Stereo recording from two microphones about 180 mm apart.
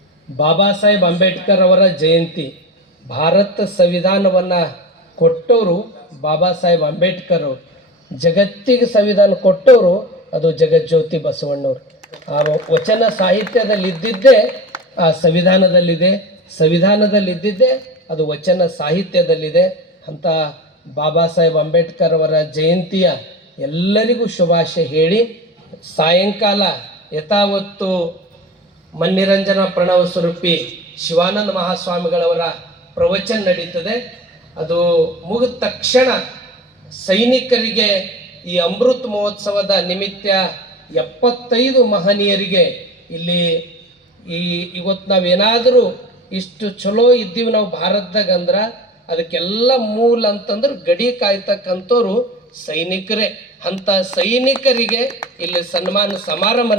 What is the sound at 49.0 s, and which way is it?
A man's voice, 70° left (ahead or behind).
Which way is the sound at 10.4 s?
90° left.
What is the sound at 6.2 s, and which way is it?
A man's voice, 85° left.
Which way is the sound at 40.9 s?
80° left.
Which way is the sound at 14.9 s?
75° left (ahead or behind).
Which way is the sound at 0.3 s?
80° left.